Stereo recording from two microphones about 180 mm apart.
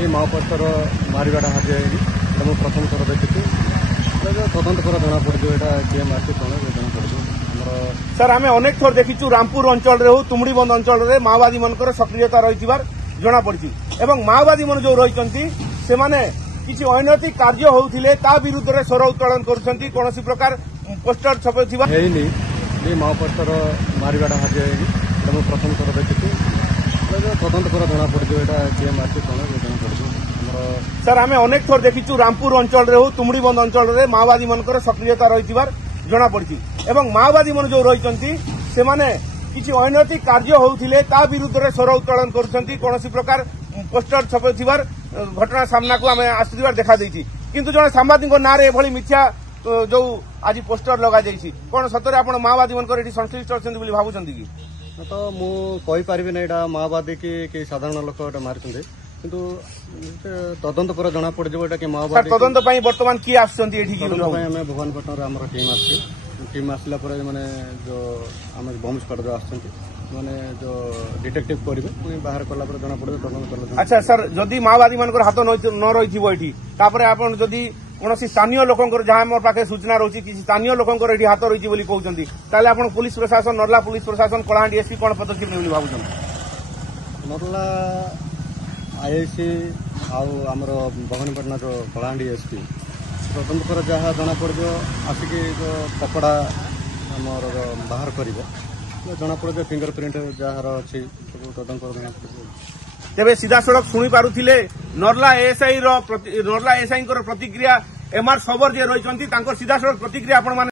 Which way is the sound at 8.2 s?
15° right (ahead or behind).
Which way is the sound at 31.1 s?
15° right (ahead or behind).